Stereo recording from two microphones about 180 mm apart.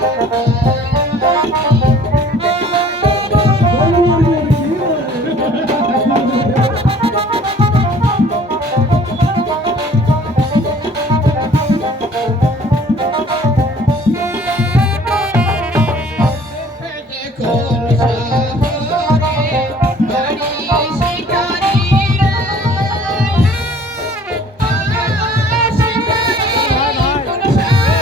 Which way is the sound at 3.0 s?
30° right (ahead or behind).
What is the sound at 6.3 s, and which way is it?
Music, 35° right (ahead or behind).